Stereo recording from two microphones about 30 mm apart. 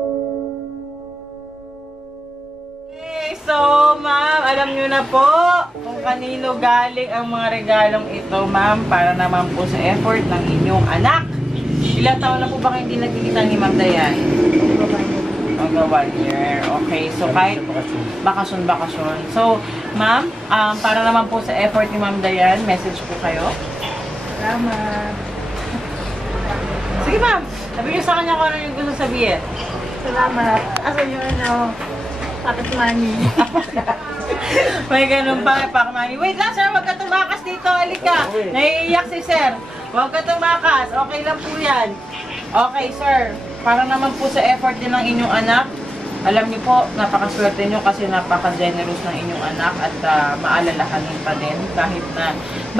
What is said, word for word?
So, ma'am, alam nyo na po kung kanino galing ang mga regalong ito, ma'am, para naman po sa effort ng inyong anak. Ilang taon na po ba kayo hindi nagkikita ni Ma'am Dayan? Hanggang one year. Okay, so kahit bakasyon-bakasyon. So, ma'am, um, para naman po sa effort ni Ma'am Dayan, message po kayo. Salamat. Sige, ma'am. Sabi niyo sa kanya kung ano yung gusto sabihin. Salamat. Asa yung ano, pocket money. May ganun pa, pocket money. Wait lang, sir. Huwag ka tumakas dito. Halika. Naiiyak si sir. Huwag ka tumakas. Okay lang po yan. Okay, sir. Para naman po sa effort din ng inyong anak, alam niyo po, napakaswerte niyo kasi napaka-generous ng inyong anak at uh, maalalahanin pa din kahit na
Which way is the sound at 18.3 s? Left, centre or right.
Centre.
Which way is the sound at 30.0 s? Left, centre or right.
Centre.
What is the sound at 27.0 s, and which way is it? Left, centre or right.
A woman's voice, right.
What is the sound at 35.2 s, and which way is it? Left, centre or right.
A woman's voice, centre.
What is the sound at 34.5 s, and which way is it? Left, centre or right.
Speech, centre.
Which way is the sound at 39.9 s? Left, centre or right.
Right.